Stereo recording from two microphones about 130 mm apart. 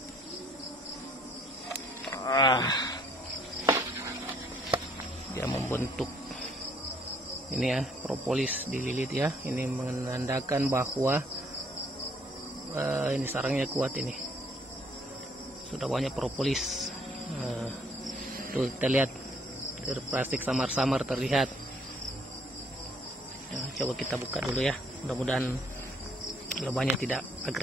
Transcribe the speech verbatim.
Ah, dia membentuk ini ya, propolis dililit ya. Ini menandakan bahwa uh, ini sarangnya kuat, ini sudah banyak propolis. Uh, tuh kita lihat plastik samar-samar terlihat. Nah, coba kita buka dulu ya, mudah-mudahan lebahnya tidak agresif.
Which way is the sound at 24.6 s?
5° left (ahead or behind).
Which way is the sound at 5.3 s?
20° left (ahead or behind).